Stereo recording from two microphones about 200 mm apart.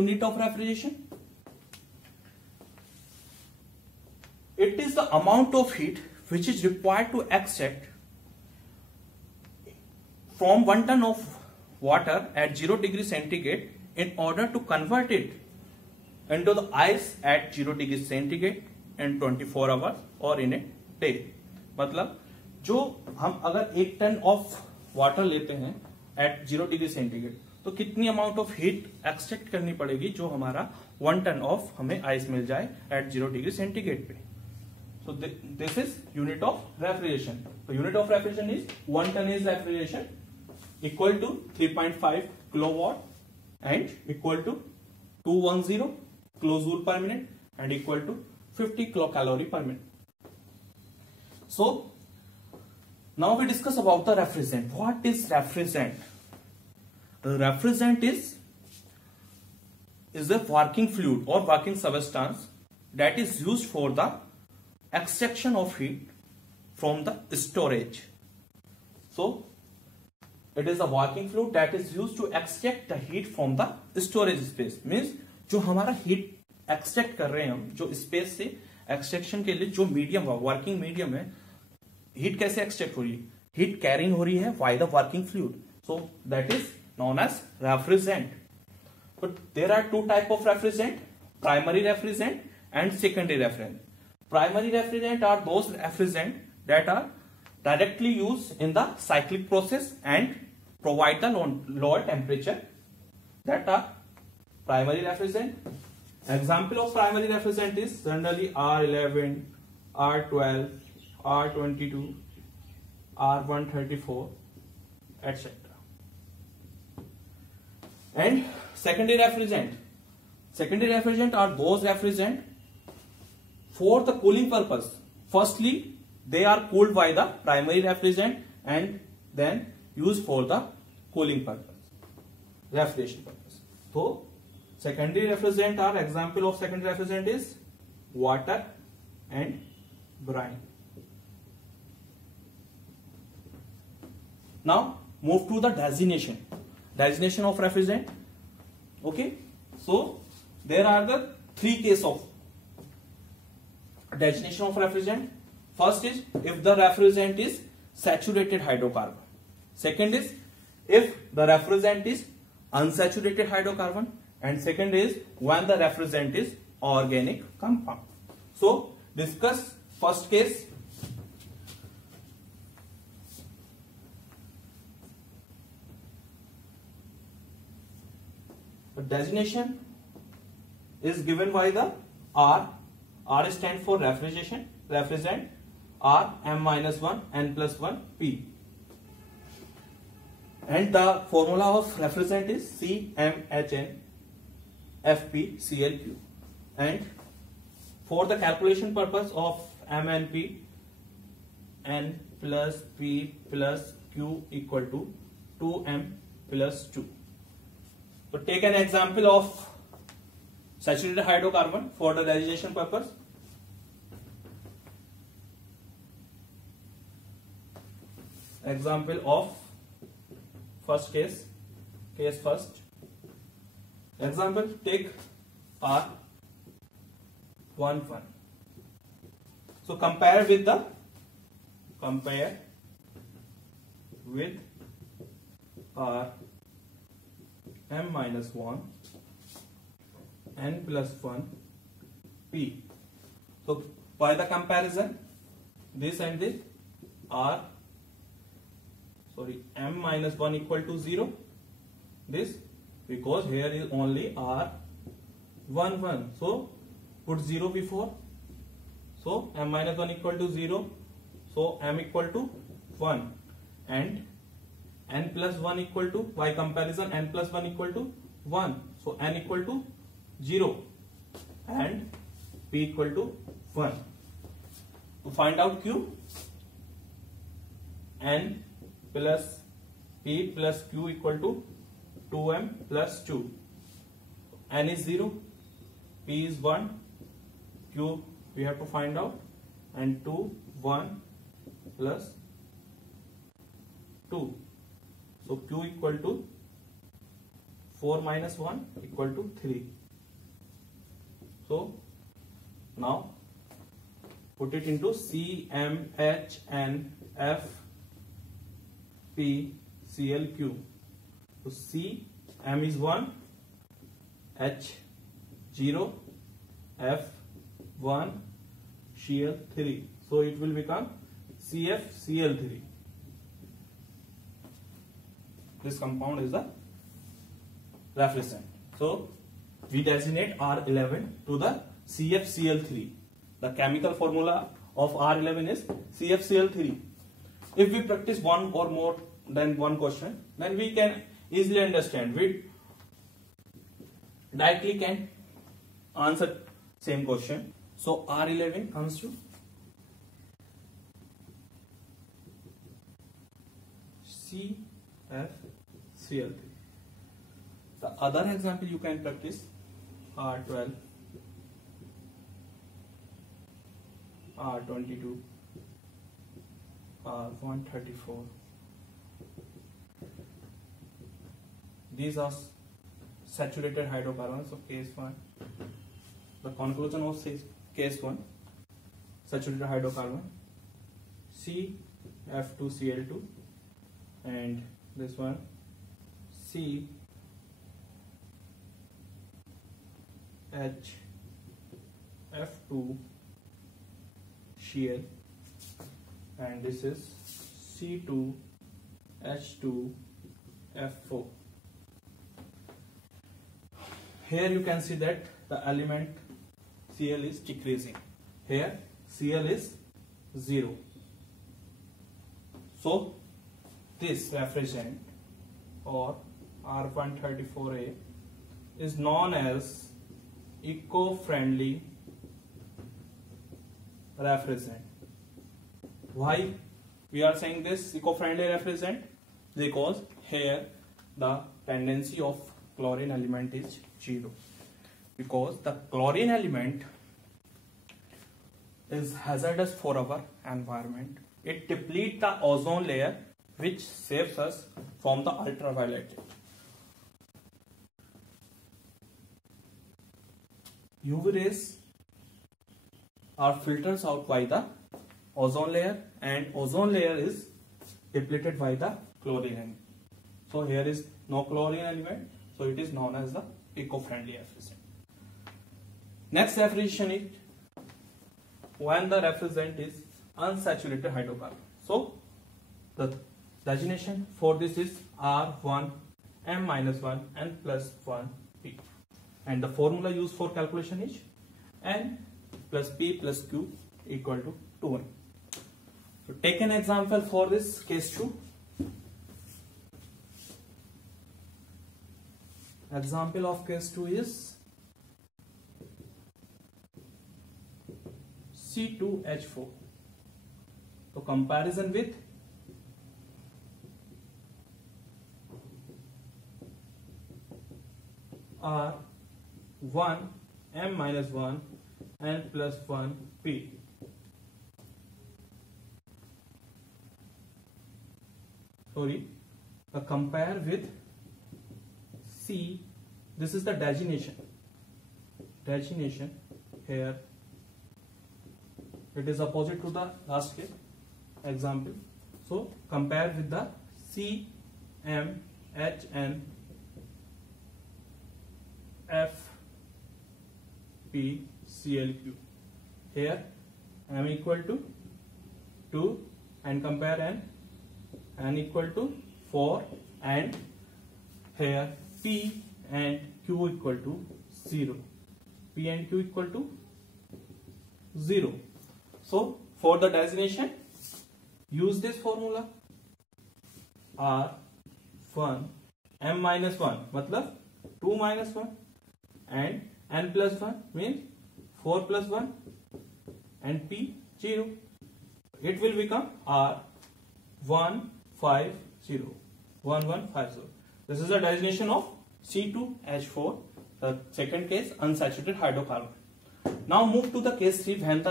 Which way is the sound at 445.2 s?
25° left (ahead or behind).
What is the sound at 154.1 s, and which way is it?
A man's voice, 15° left (ahead or behind).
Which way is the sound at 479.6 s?
5° left (ahead or behind).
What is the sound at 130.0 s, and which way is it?
Speech, 20° left (ahead or behind).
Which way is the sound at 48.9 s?
25° left (ahead or behind).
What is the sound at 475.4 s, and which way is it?
A man's voice, centre (ahead or behind).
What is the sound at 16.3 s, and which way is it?
A man's voice, 5° right (ahead or behind).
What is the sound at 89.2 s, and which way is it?
Speech, centre (ahead or behind).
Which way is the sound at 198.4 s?
20° left (ahead or behind).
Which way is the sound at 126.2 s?
15° left (ahead or behind).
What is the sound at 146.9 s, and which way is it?
Speech, 15° left (ahead or behind).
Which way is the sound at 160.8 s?
10° left (ahead or behind).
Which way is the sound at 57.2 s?
Centre (ahead or behind).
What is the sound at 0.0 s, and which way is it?
Speech, 25° left (ahead or behind).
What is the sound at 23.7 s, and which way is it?
A man's voice, 20° left (ahead or behind).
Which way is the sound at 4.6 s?
5° left (ahead or behind).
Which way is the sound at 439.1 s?
5° left (ahead or behind).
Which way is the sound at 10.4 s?
5° left (ahead or behind).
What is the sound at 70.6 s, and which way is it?
Speech, centre (ahead or behind).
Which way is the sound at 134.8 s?
20° left (ahead or behind).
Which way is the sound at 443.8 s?
10° left (ahead or behind).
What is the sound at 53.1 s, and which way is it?
A man's voice, 20° left (ahead or behind).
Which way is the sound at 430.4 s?
30° left (ahead or behind).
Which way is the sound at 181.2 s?
15° left (ahead or behind).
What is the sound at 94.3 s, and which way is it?
A man's voice, 5° left (ahead or behind).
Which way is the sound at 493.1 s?
15° left (ahead or behind).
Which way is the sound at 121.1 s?
20° left (ahead or behind).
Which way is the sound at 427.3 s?
30° left (ahead or behind).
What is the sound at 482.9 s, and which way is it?
Speech, 15° left (ahead or behind).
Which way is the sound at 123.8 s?
30° left (ahead or behind).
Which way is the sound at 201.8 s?
20° left (ahead or behind).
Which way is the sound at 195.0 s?
15° left (ahead or behind).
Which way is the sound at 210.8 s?
25° left (ahead or behind).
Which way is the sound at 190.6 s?
15° left (ahead or behind).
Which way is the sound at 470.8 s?
Centre (ahead or behind).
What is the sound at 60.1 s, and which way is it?
Speech, centre (ahead or behind).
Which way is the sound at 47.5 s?
25° left (ahead or behind).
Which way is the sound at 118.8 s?
35° left (ahead or behind).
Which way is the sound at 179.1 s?
25° left (ahead or behind).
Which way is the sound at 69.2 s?
5° left (ahead or behind).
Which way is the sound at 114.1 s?
15° left (ahead or behind).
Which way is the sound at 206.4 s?
20° left (ahead or behind).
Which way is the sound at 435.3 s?
Centre (ahead or behind).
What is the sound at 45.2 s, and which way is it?
Speech, 25° left (ahead or behind).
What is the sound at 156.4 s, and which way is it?
Speech, 30° left (ahead or behind).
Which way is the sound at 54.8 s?
10° left (ahead or behind).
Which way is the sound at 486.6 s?
25° left (ahead or behind).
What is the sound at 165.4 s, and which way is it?
A man's voice, 10° left (ahead or behind).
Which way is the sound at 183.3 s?
25° left (ahead or behind).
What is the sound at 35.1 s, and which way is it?
A man's voice, centre (ahead or behind).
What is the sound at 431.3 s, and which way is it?
Speech, 25° left (ahead or behind).